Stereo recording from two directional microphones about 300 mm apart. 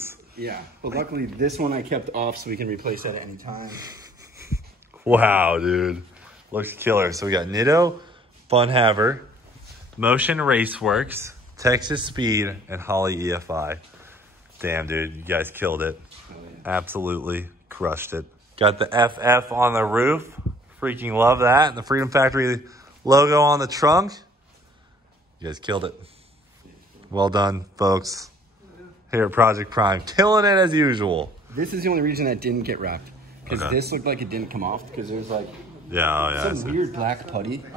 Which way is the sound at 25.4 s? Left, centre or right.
Centre.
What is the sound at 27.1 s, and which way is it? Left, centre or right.
Speech, centre.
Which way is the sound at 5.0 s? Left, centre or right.
Centre.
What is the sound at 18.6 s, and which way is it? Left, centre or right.
Speech, centre.